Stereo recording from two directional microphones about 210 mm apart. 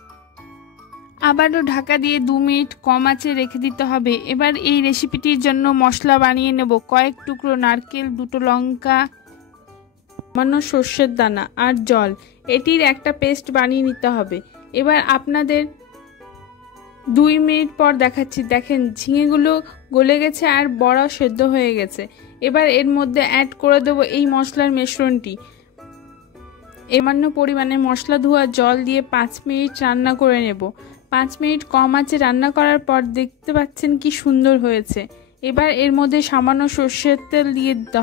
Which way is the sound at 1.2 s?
50° left (ahead or behind).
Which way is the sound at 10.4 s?
45° left (ahead or behind).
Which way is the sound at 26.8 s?
50° left (ahead or behind).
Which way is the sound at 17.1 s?
50° left (ahead or behind).